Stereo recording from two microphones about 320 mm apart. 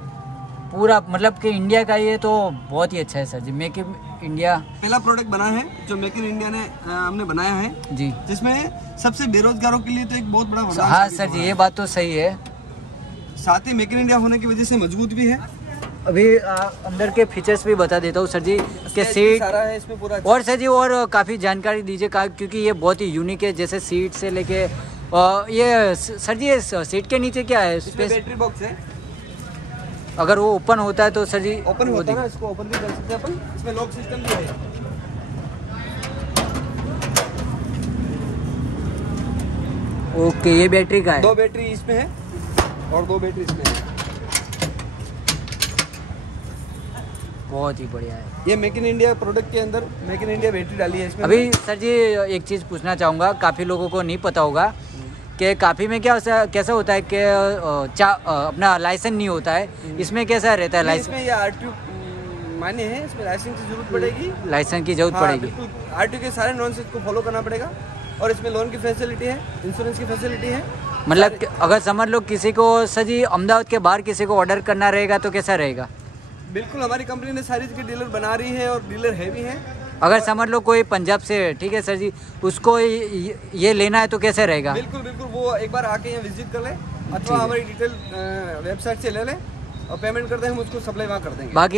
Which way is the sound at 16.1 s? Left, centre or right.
Left.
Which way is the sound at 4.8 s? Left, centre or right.
Left.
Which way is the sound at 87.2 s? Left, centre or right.
Centre.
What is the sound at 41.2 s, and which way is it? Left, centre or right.
Speech, right.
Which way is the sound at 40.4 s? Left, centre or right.
Centre.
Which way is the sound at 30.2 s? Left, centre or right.
Centre.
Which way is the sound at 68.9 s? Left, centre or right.
Centre.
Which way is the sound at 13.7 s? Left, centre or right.
Left.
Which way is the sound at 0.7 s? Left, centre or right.
Centre.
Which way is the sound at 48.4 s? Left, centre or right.
Right.